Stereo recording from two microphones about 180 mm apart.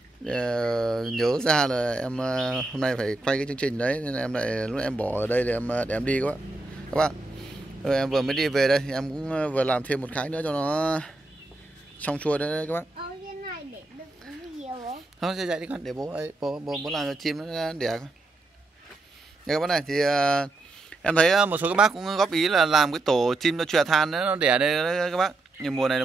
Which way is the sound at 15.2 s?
Centre (ahead or behind).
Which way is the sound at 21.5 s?
10° right (ahead or behind).